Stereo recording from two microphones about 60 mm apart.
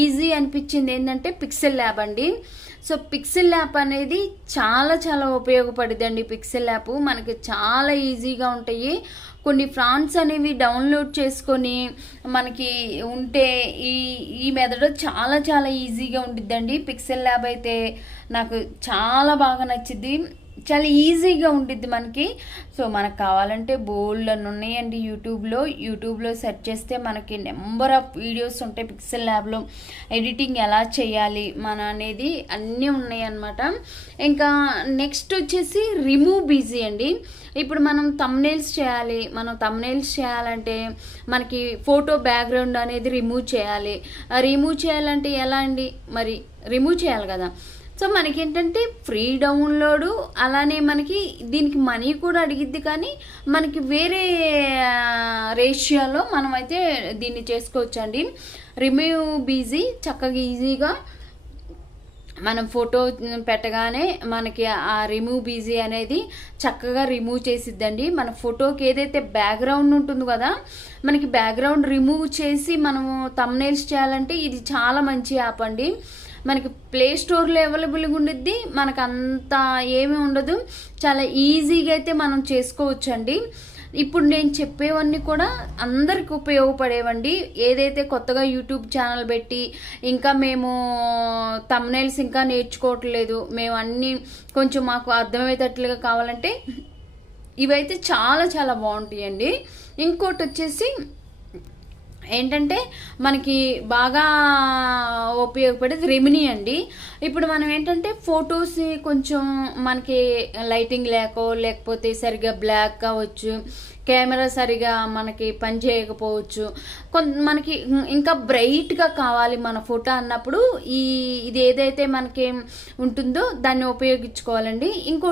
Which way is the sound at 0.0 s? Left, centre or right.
Right.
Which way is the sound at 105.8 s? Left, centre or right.
Right.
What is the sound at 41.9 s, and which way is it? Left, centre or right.
Speech, right.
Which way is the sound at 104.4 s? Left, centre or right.
Right.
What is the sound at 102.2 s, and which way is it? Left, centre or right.
A woman's voice, right.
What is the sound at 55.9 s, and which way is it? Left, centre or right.
A woman's voice, right.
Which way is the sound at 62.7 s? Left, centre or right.
Right.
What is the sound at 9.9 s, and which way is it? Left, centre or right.
A woman's voice, right.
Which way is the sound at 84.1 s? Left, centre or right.
Right.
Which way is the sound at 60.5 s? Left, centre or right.
Right.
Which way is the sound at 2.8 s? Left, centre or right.
Right.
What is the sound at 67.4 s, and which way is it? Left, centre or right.
A woman's voice, right.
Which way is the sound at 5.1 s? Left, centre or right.
Right.